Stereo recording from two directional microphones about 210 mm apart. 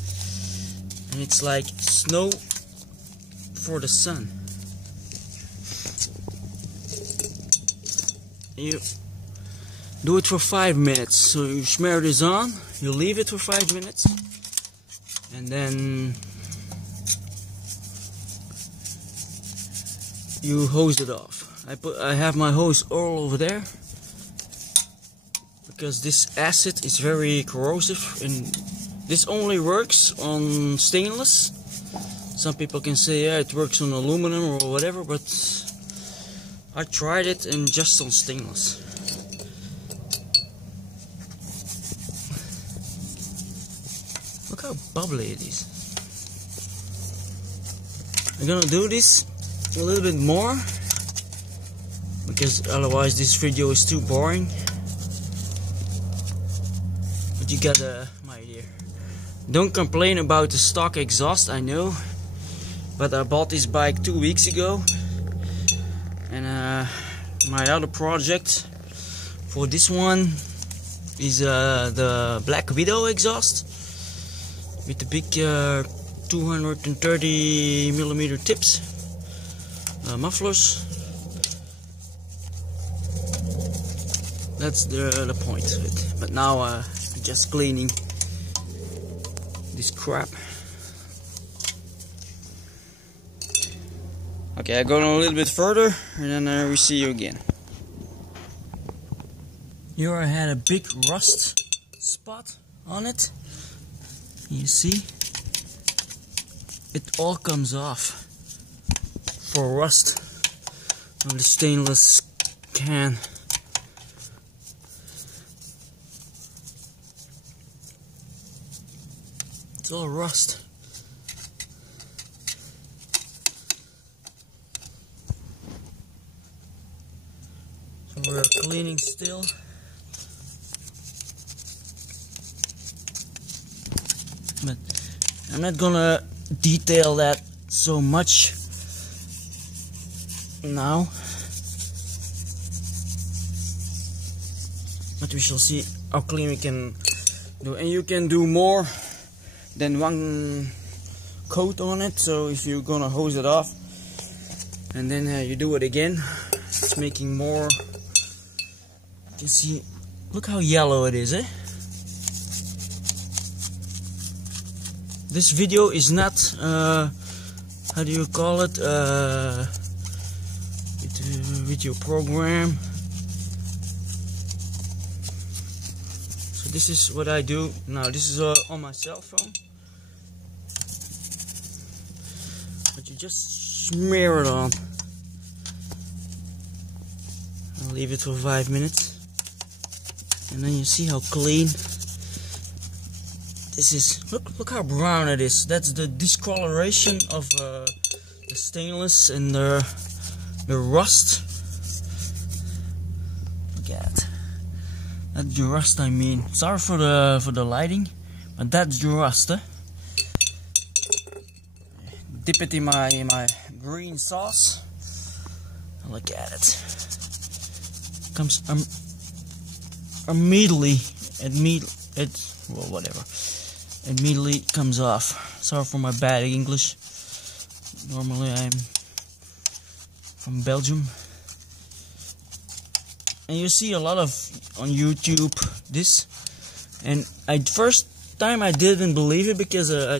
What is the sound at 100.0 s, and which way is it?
Speech, 10° right (ahead or behind).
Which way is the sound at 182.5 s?
10° right (ahead or behind).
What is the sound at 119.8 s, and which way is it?
Speech, 10° right (ahead or behind).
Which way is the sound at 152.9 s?
15° right (ahead or behind).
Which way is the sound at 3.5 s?
Centre (ahead or behind).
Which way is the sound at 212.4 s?
10° right (ahead or behind).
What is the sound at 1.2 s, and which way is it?
Speech, centre (ahead or behind).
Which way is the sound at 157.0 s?
10° right (ahead or behind).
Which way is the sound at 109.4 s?
5° right (ahead or behind).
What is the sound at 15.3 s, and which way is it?
Speech, centre (ahead or behind).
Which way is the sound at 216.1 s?
5° right (ahead or behind).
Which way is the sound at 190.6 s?
Centre (ahead or behind).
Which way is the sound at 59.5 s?
5° right (ahead or behind).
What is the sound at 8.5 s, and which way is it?
Speech, 5° left (ahead or behind).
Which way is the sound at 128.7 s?
10° right (ahead or behind).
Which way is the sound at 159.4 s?
10° right (ahead or behind).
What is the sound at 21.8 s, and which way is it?
Speech, centre (ahead or behind).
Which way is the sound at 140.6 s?
5° right (ahead or behind).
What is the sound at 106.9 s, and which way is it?
Speech, centre (ahead or behind).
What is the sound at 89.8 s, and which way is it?
Speech, 10° right (ahead or behind).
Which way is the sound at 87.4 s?
10° right (ahead or behind).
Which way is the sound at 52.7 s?
5° right (ahead or behind).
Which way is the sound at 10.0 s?
5° right (ahead or behind).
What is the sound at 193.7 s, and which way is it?
Speech, centre (ahead or behind).